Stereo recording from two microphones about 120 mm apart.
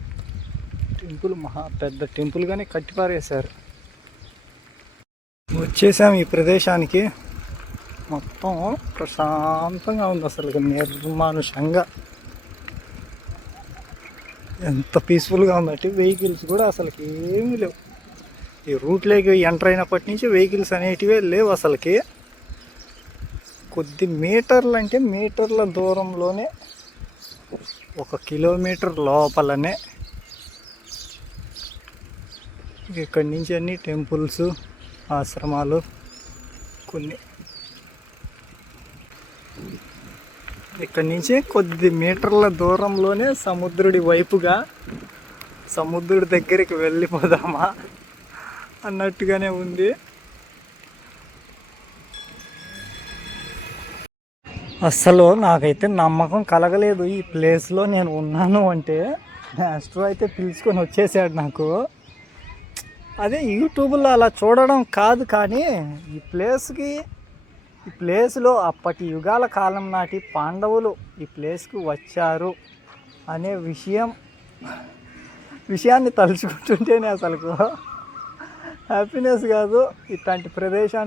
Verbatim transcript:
Temple మహా పెద్ద temple కానీ కట్టిపారేశారు. వచ్చేసాము ఈ ప్రదేశానికి. మొత్తం ప్రశాంతంగా ఉంది, అసలు నిర్మానుషంగా ఎంత పీస్ఫుల్గా ఉందంటే వెహికల్స్ కూడా అసలుకి ఏమీ లేవు. ఈ రూట్లోకి ఎంటర్ అయినప్పటి నుంచి వెహికల్స్ అనేటివే లేవు అసలుకి. కొద్ది మీటర్లు అంటే మీటర్ల దూరంలోనే, ఒక కిలోమీటర్ లోపలనే ఇక్కడి నుంచి అన్ని టెంపుల్స్, ఆశ్రమాలు కొన్ని. ఇక్కడి నుంచి కొద్ది మీటర్ల దూరంలోనే సముద్రుడి వైపుగా, సముద్రుడి దగ్గరికి వెళ్ళిపోదామా అన్నట్టుగానే ఉంది. అస్సలు నాకైతే నమ్మకం కలగలేదు ఈ ప్లేస్లో నేను ఉన్నాను అంటే. మాస్టర్ అయితే పిలుచుకొని వచ్చేసాడు నాకు. అదే యూట్యూబ్లో అలా చూడడం కాదు, కానీ ఈ ప్లేస్కి ఈ ప్లేస్లో అప్పటి యుగాల కాలం నాటి పాండవులు ఈ ప్లేస్కి వచ్చారు అనే విషయం విషయాన్ని తలుచుకుంటుంటేనే అసలు హ్యాపీనెస్ కాదు. ఇట్లాంటి ప్రదేశాన్ని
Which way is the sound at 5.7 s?
15° left (ahead or behind).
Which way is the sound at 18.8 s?
10° left (ahead or behind).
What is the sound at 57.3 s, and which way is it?
Speech, 15° right (ahead or behind).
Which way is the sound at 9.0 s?
20° left (ahead or behind).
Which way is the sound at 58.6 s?
20° right (ahead or behind).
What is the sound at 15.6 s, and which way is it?
Speech, 20° right (ahead or behind).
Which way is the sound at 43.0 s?
45° left (ahead or behind).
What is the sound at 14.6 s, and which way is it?
Speech, 20° left (ahead or behind).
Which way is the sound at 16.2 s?
50° right (ahead or behind).